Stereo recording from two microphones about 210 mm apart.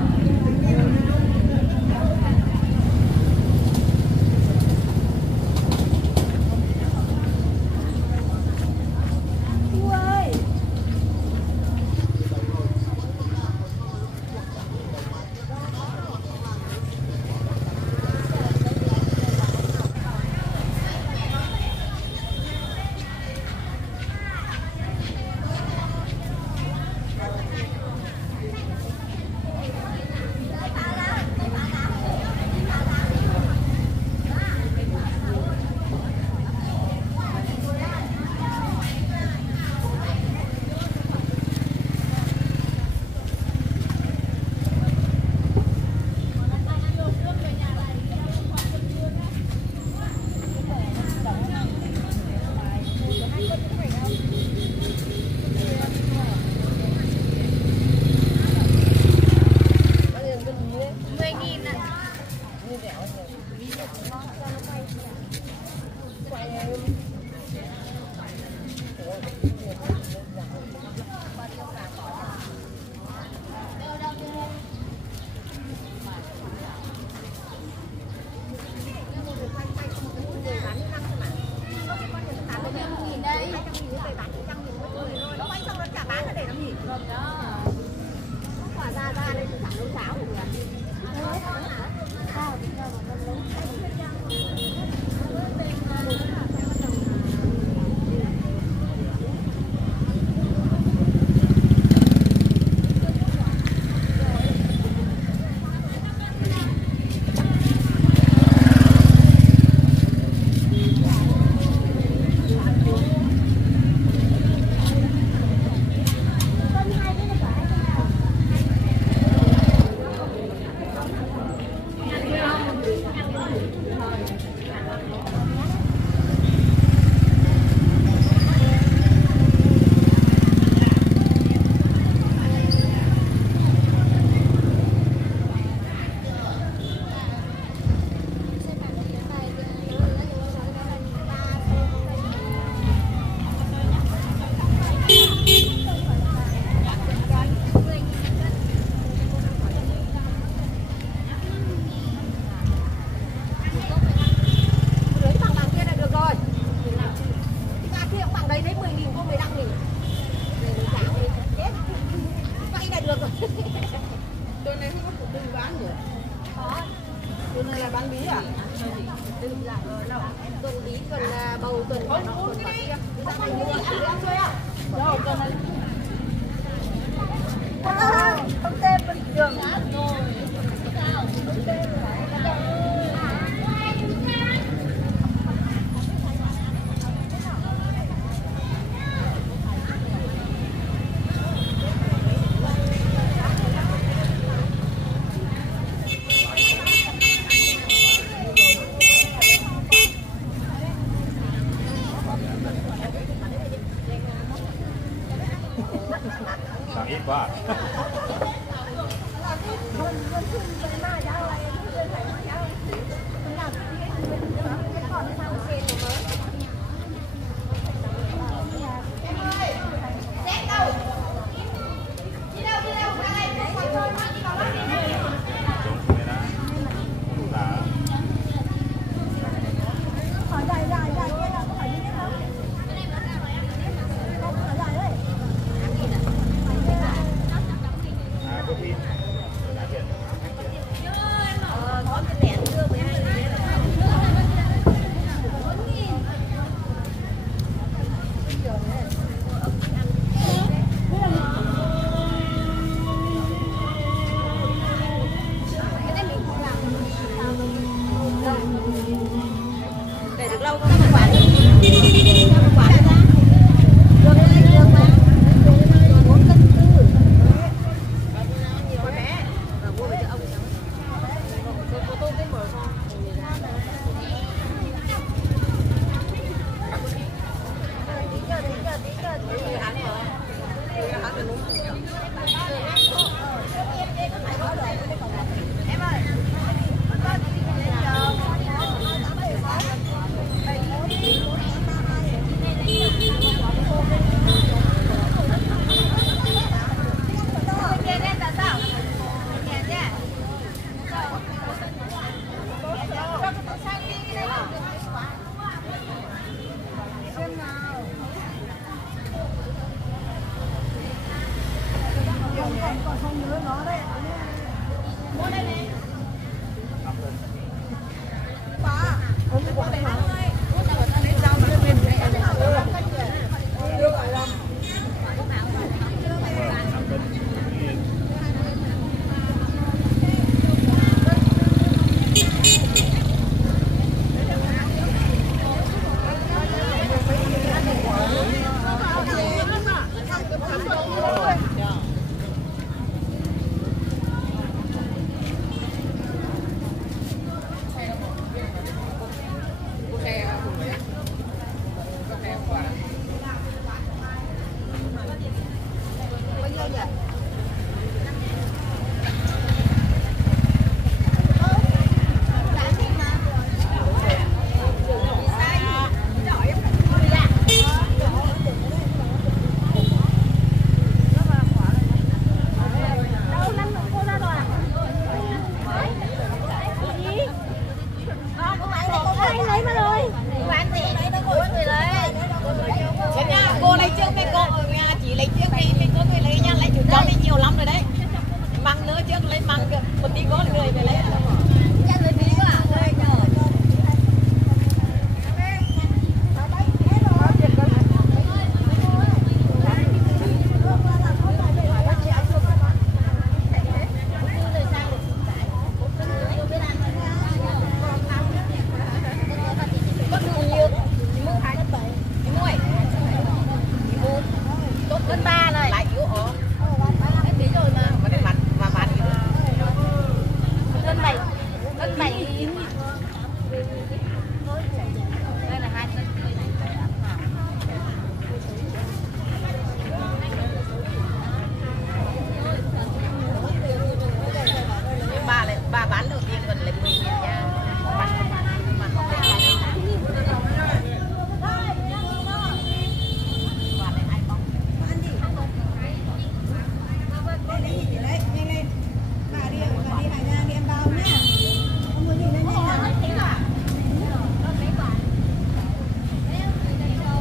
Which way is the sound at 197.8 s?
25° right (ahead or behind).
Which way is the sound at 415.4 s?
5° left (ahead or behind).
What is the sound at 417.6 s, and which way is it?
Vehicle, 35° right (ahead or behind).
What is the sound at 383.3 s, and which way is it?
Vehicle, 25° right (ahead or behind).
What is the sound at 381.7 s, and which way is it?
Vehicle, 5° left (ahead or behind).